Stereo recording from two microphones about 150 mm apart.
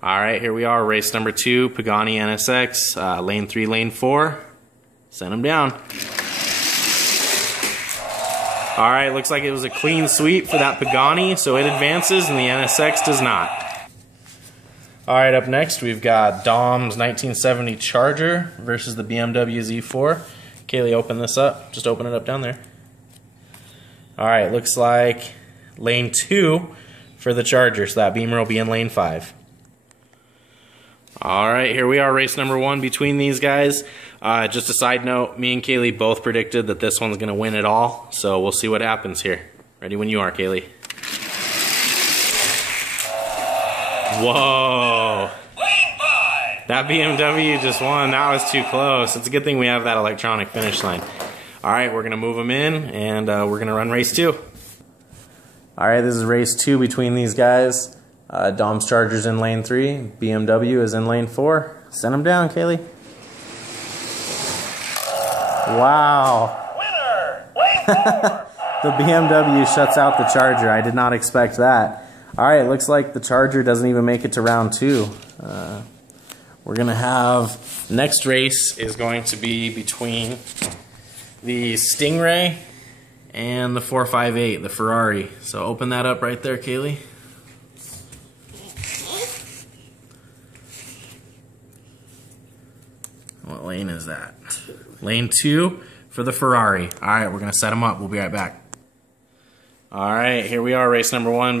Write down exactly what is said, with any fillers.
All right, here we are, race number two, Pagani N S X, uh, lane three, lane four. Send them down. All right, looks like it was a clean sweep for that Pagani, so it advances and the N S X does not. All right, up next we've got Dom's nineteen seventy Charger versus the B M W Z four. Kaylee, open this up. Just open it up down there. All right, looks like lane two for the Charger, so that Beamer will be in lane five. All right, here we are, race number one between these guys. Uh, just a side note, me and Kaylee both predicted that this one's going to win it all, so we'll see what happens here. Ready when you are, Kaylee. Whoa. That B M W just won. That was too close. It's a good thing we have that electronic finish line. All right, we're going to move them in, and uh, we're going to run race two. All right, this is race two between these guys. Uh, Dom's Charger's in lane three. B M W is in lane four. Send them down, Kaylee. Wow. Winner, lane four. The B M W shuts out the Charger. I did not expect that. All right, looks like the Charger doesn't even make it to round two. Uh, we're going to have, next race is going to be between the Stingray and the four five eight, the Ferrari. So open that up right there, Kaylee. What lane is that? Lane two for the Ferrari. All right, we're going to set them up. We'll be right back. All right, here we are, race number one.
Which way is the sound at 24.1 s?
5° left (ahead or behind).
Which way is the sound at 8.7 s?
5° right (ahead or behind).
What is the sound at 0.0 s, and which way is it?
Speech, 5° right (ahead or behind).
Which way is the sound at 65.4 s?
20° left (ahead or behind).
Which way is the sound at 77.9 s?
5° left (ahead or behind).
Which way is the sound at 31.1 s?
Centre (ahead or behind).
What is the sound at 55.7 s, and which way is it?
Speech, 15° left (ahead or behind).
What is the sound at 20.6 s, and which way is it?
Speech, 5° left (ahead or behind).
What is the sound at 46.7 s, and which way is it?
Speech, 5° right (ahead or behind).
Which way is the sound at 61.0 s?
20° left (ahead or behind).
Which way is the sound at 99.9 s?
Centre (ahead or behind).